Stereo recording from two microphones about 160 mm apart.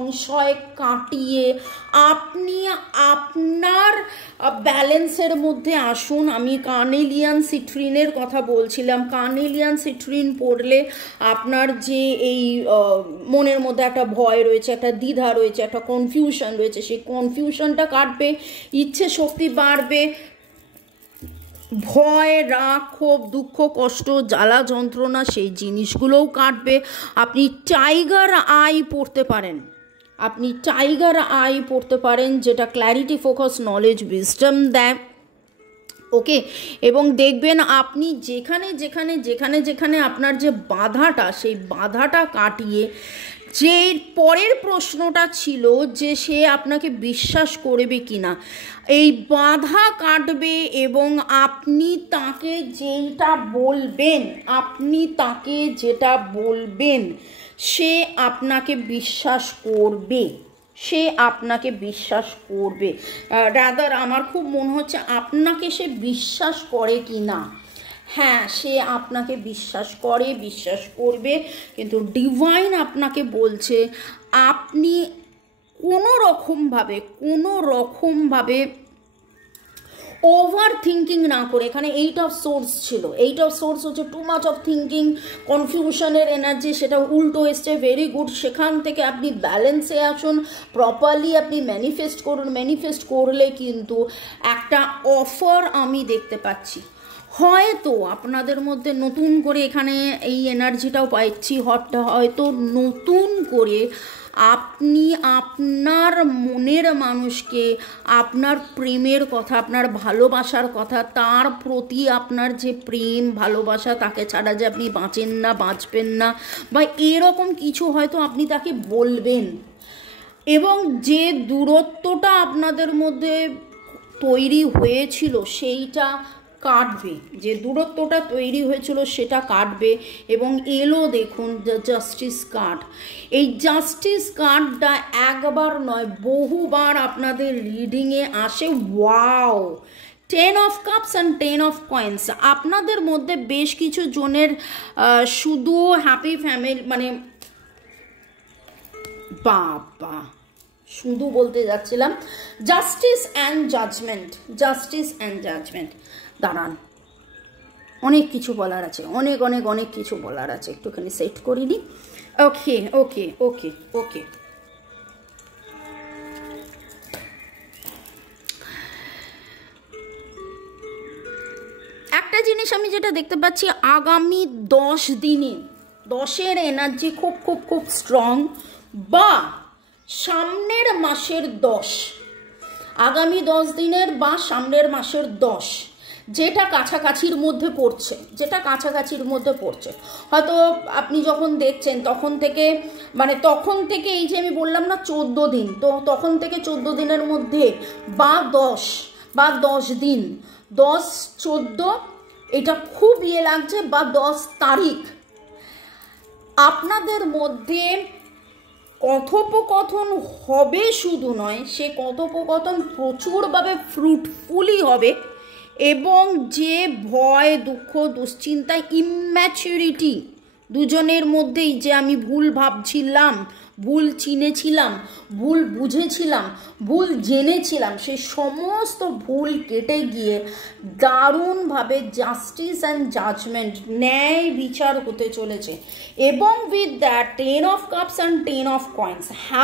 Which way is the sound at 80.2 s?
45° right (ahead or behind).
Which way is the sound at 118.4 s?
40° right (ahead or behind).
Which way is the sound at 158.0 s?
20° right (ahead or behind).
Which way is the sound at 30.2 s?
35° right (ahead or behind).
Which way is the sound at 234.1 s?
40° right (ahead or behind).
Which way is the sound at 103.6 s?
75° right (ahead or behind).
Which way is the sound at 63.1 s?
35° right (ahead or behind).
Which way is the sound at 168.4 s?
90° right.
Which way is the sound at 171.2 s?
35° left (ahead or behind).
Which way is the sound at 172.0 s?
80° right.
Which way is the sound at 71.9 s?
50° right (ahead or behind).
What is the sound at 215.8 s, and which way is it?
Speech, 60° right (ahead or behind).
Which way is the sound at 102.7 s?
90° right.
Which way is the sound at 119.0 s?
25° right (ahead or behind).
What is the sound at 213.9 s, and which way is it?
A woman's voice, 55° right (ahead or behind).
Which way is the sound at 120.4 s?
50° right (ahead or behind).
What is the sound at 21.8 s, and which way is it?
A woman's voice, 60° right (ahead or behind).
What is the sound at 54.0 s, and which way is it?
Speech, 45° right (ahead or behind).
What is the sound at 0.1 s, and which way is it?
Speech, 30° right (ahead or behind).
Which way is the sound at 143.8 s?
50° right (ahead or behind).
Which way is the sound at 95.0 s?
65° right (ahead or behind).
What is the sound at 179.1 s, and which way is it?
A woman's voice, 35° right (ahead or behind).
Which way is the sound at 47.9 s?
90° right.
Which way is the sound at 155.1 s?
55° right (ahead or behind).